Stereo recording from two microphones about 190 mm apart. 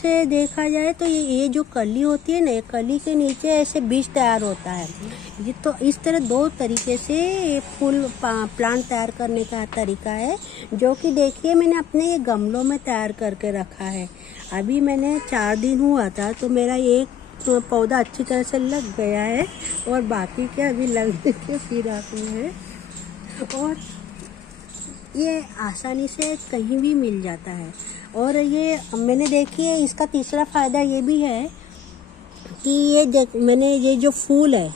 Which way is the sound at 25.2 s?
5° left (ahead or behind).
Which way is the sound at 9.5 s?
30° left (ahead or behind).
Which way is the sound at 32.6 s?
15° right (ahead or behind).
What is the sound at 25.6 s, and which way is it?
Speech, 25° left (ahead or behind).